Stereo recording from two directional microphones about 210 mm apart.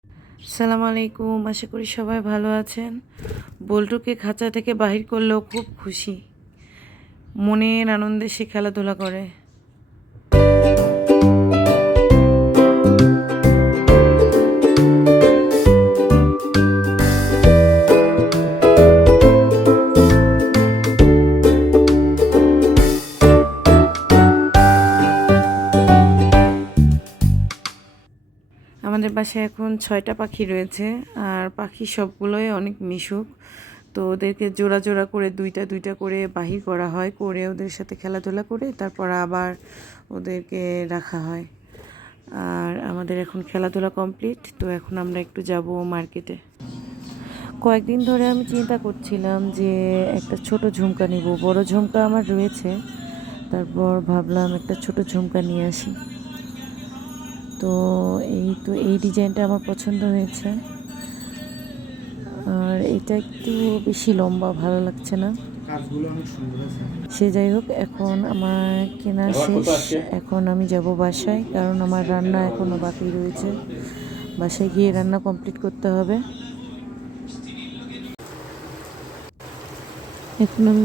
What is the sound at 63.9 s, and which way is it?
A woman's voice, 25° right (ahead or behind).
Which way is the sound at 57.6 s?
25° right (ahead or behind).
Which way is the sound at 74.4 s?
25° right (ahead or behind).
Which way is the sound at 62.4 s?
25° right (ahead or behind).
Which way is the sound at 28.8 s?
15° right (ahead or behind).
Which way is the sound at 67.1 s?
30° right (ahead or behind).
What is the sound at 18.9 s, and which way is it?
Music, centre (ahead or behind).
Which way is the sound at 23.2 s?
Centre (ahead or behind).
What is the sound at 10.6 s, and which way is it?
Music, 5° left (ahead or behind).